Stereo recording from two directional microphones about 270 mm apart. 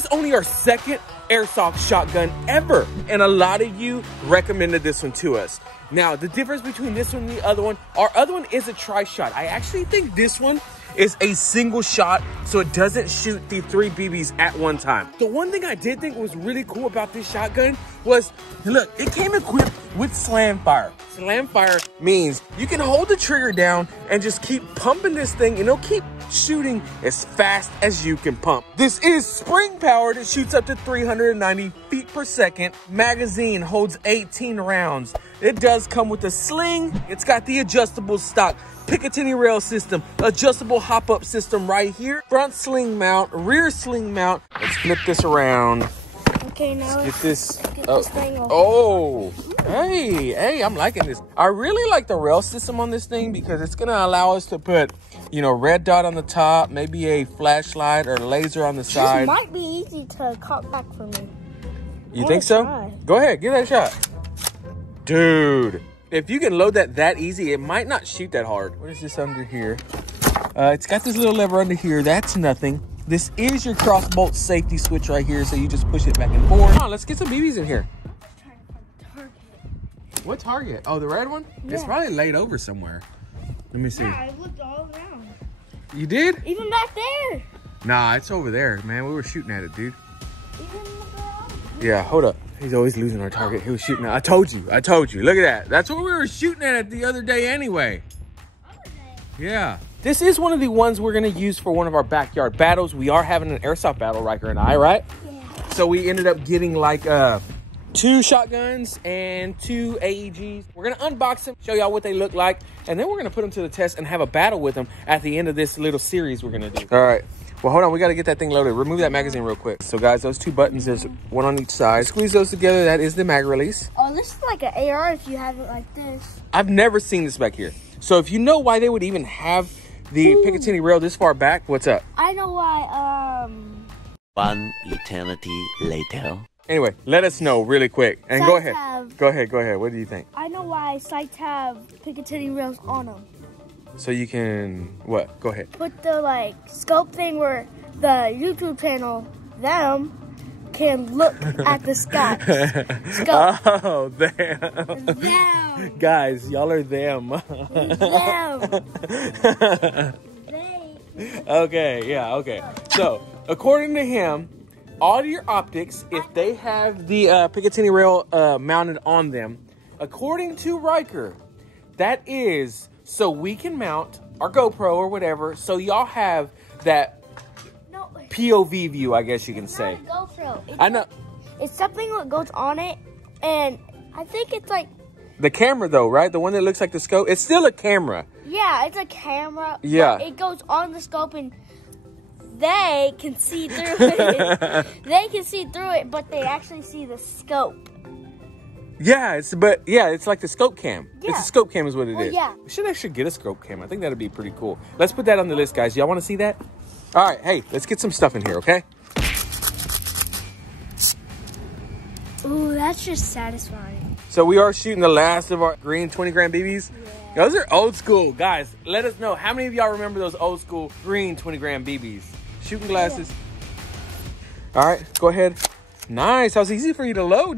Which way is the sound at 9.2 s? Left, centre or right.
Centre.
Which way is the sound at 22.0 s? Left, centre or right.
Centre.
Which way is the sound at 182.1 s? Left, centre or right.
Centre.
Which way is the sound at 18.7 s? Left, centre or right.
Centre.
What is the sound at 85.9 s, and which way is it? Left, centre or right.
Speech, centre.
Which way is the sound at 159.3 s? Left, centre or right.
Centre.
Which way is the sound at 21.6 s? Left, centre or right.
Right.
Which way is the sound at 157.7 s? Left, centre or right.
Right.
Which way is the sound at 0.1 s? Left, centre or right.
Centre.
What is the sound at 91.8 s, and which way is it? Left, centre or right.
Speech, centre.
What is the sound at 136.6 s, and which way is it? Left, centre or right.
Speech, centre.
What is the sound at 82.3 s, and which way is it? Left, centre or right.
Speech, right.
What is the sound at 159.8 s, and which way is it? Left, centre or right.
Speech, right.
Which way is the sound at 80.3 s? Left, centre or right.
Centre.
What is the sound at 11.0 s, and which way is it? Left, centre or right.
Speech, centre.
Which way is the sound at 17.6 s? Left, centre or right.
Centre.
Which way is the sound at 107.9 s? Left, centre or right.
Right.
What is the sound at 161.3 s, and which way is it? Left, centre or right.
Speech, centre.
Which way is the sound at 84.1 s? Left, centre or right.
Left.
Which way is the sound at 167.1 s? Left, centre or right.
Right.